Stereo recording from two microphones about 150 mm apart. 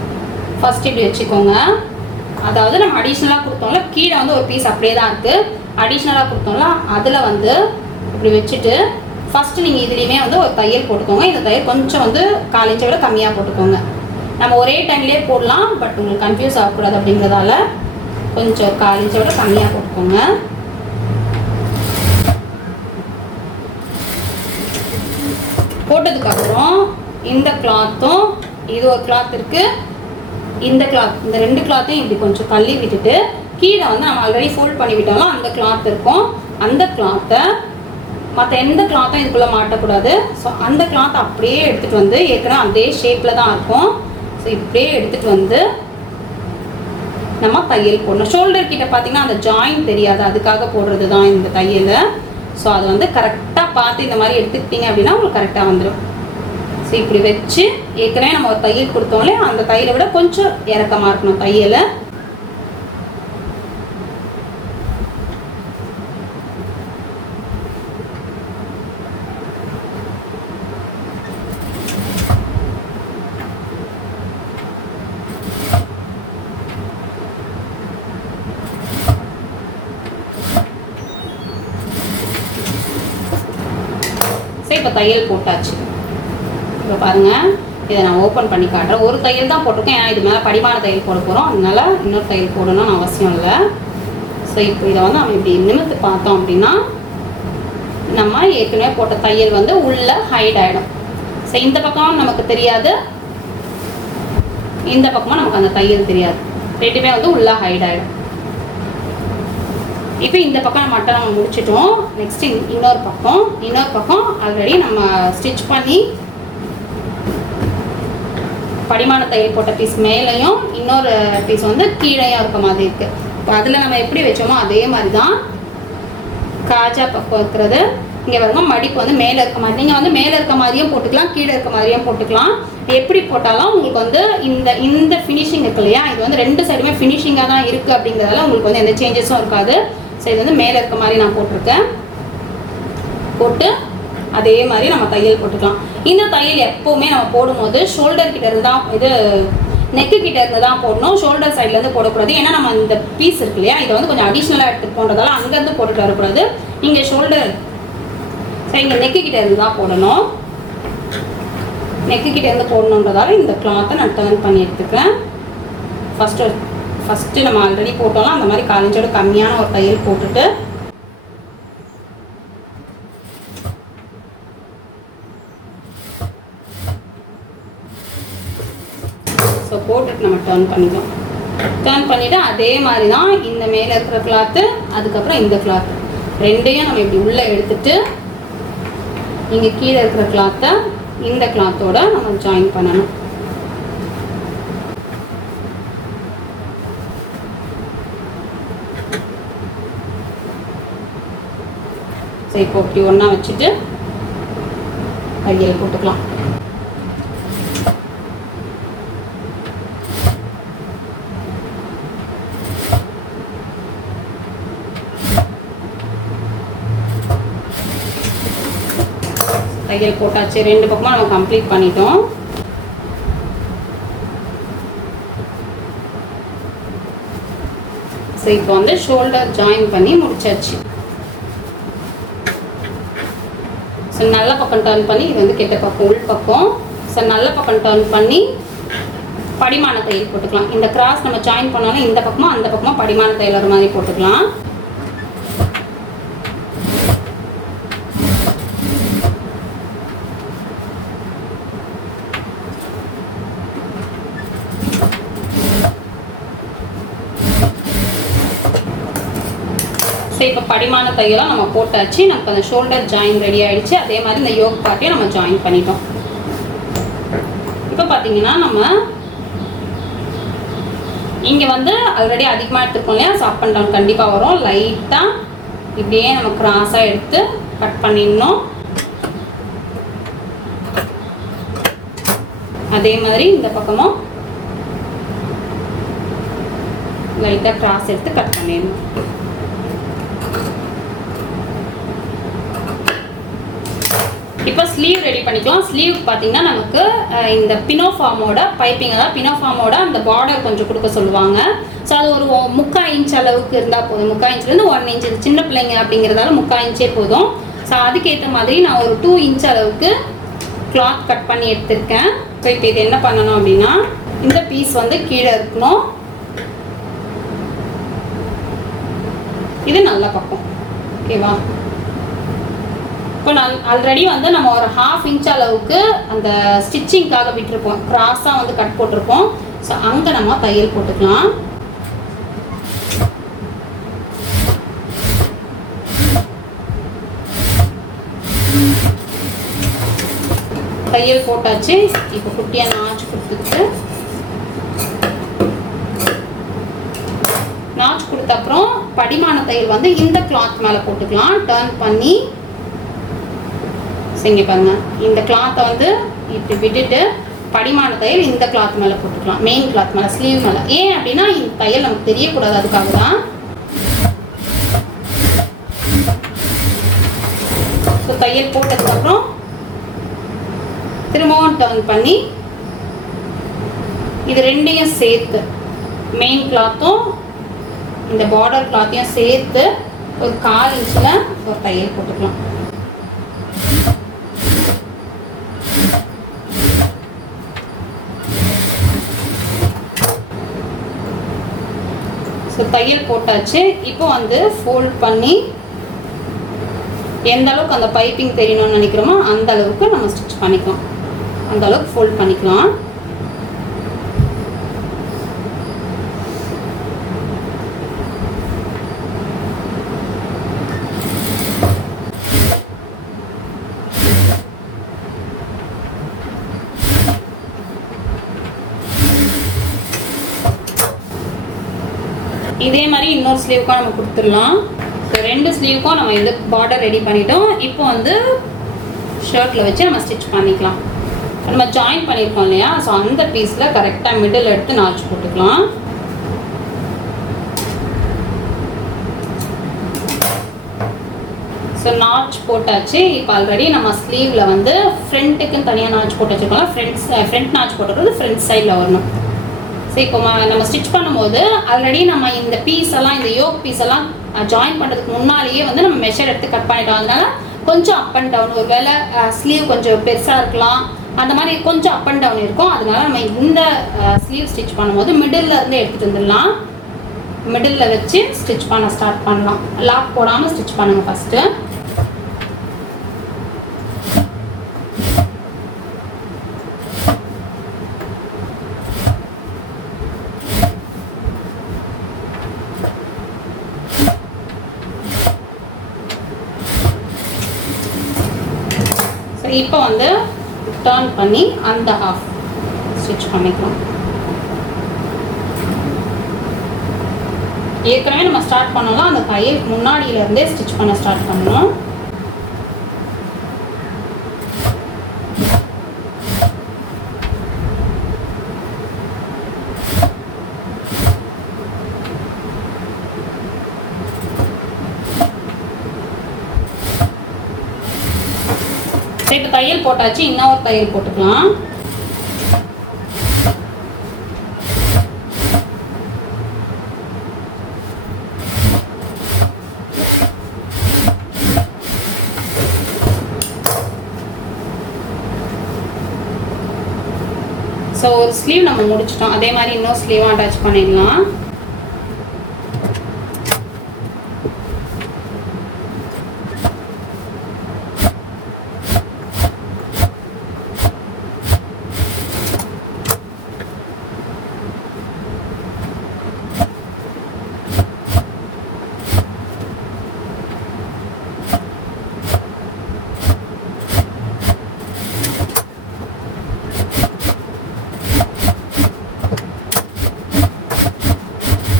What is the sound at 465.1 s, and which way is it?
A woman's voice, 40° left (ahead or behind).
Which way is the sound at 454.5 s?
45° left (ahead or behind).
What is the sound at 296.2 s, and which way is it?
A woman's voice, 50° left (ahead or behind).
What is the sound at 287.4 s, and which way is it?
A woman's voice, 45° left (ahead or behind).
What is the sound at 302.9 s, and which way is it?
A woman's voice, 50° left (ahead or behind).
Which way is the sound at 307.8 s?
55° left (ahead or behind).